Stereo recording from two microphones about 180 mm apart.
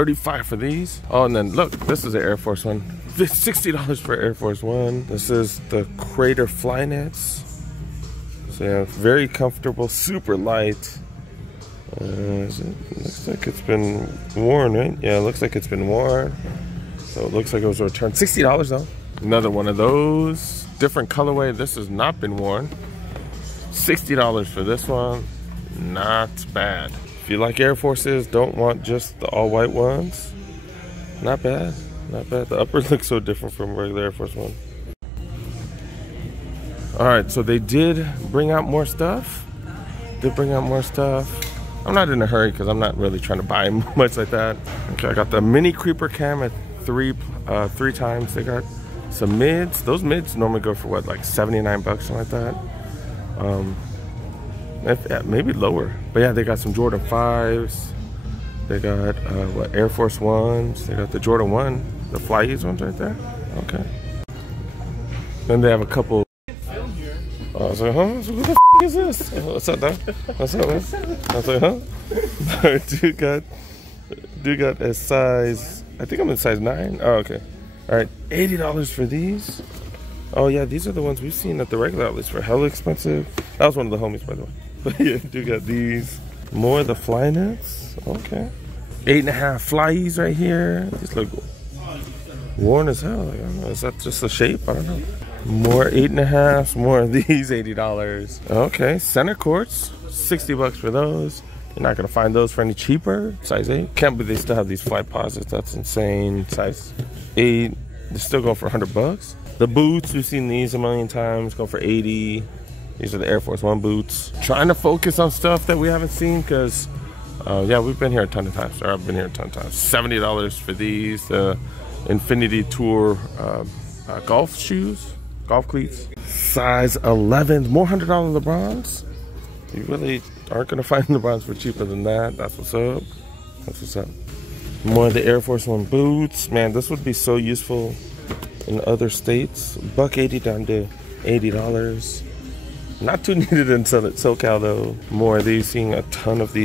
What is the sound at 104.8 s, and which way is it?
Speech, 5° right (ahead or behind).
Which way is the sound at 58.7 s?
Centre (ahead or behind).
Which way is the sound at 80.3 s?
Centre (ahead or behind).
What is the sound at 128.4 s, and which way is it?
Speech, 15° right (ahead or behind).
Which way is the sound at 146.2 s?
10° left (ahead or behind).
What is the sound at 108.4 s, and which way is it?
Speech, centre (ahead or behind).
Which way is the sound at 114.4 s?
25° right (ahead or behind).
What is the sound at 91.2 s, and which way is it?
Speech, 15° right (ahead or behind).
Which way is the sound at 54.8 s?
10° right (ahead or behind).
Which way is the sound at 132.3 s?
10° right (ahead or behind).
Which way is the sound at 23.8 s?
5° right (ahead or behind).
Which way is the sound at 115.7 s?
35° left (ahead or behind).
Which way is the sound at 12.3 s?
5° right (ahead or behind).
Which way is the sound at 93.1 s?
5° left (ahead or behind).